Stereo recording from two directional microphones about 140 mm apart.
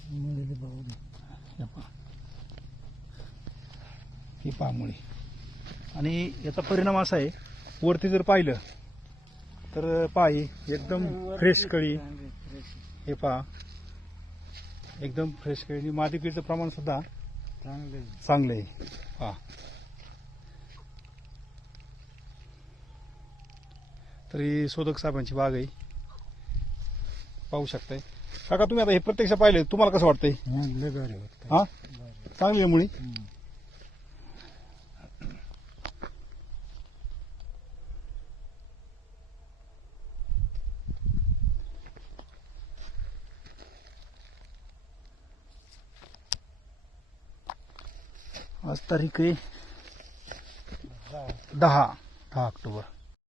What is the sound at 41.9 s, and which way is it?
Walk, 90° right.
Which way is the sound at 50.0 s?
65° right (ahead or behind).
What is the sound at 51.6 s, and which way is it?
Speech, 5° left (ahead or behind).